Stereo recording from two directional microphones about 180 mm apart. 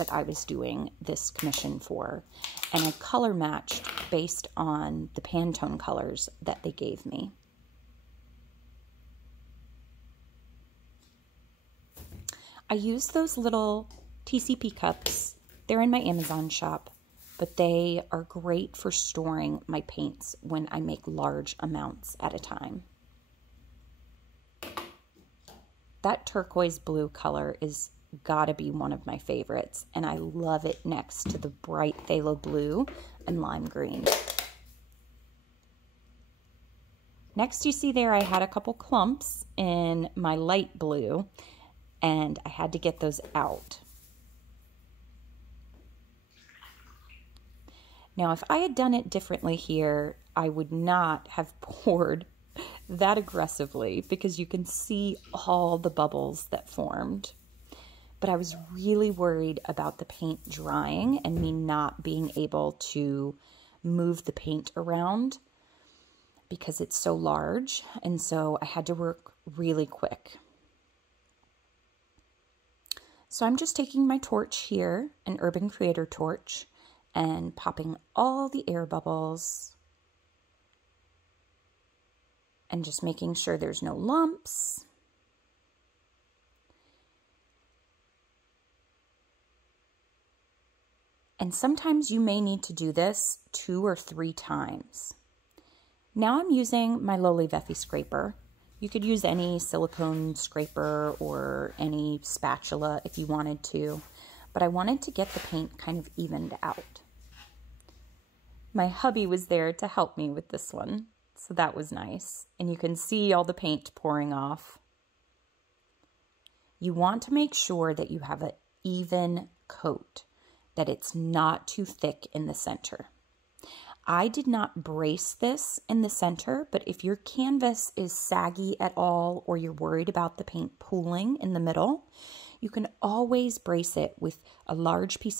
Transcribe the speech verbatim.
that I was doing this commission for, and I color matched based on the Pantone colors that they gave me. I used those little T C P cups. They're in my Amazon shop, but they are great for storing my paints when I make large amounts at a time. That turquoise blue color is gotta be one of my favorites, and I love it next to the bright phthalo blue and lime green. Next, you see there I had a couple clumps in my light blue, and I had to get those out. Now, if I had done it differently here, I would not have poured that aggressively, because you can see all the bubbles that formed. But I was really worried about the paint drying and me not being able to move the paint around because it's so large, and so I had to work really quick. So I'm just taking my torch here, an Urban Creator torch, and popping all the air bubbles and just making sure there's no lumps. And sometimes you may need to do this two or three times. Now I'm using my Lowly Veffy scraper. You could use any silicone scraper or any spatula if you wanted to, but I wanted to get the paint kind of evened out. My hubby was there to help me with this one, so that was nice. And you can see all the paint pouring off. You want to make sure that you have an even coat, that it's not too thick in the center. I did not brace this in the center, but if your canvas is saggy at all, or you're worried about the paint pooling in the middle, you can always brace it with a large piece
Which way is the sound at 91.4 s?
20° right (ahead or behind).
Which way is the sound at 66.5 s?
25° right (ahead or behind).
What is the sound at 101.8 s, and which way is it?
Speech, 20° right (ahead or behind).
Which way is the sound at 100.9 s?
5° right (ahead or behind).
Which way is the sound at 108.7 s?
20° right (ahead or behind).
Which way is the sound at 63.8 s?
15° right (ahead or behind).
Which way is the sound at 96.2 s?
20° right (ahead or behind).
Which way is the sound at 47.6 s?
25° right (ahead or behind).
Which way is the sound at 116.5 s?
15° right (ahead or behind).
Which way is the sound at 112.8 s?
20° right (ahead or behind).